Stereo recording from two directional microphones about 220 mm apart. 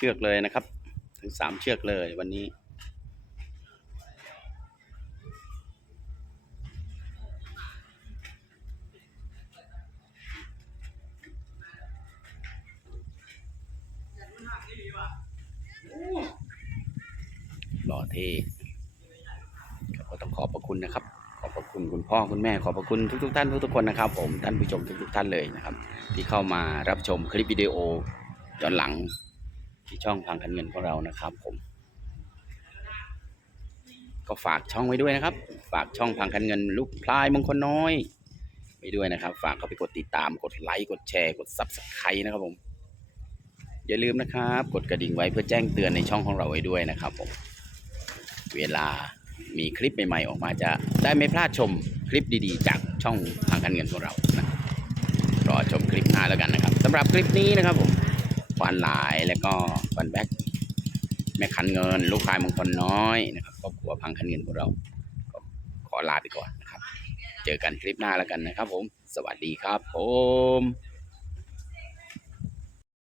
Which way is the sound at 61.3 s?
5° left (ahead or behind).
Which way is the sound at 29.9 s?
5° right (ahead or behind).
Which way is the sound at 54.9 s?
15° left (ahead or behind).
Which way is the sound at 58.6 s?
5° left (ahead or behind).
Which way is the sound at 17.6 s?
5° left (ahead or behind).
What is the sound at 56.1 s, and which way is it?
A man's voice, centre (ahead or behind).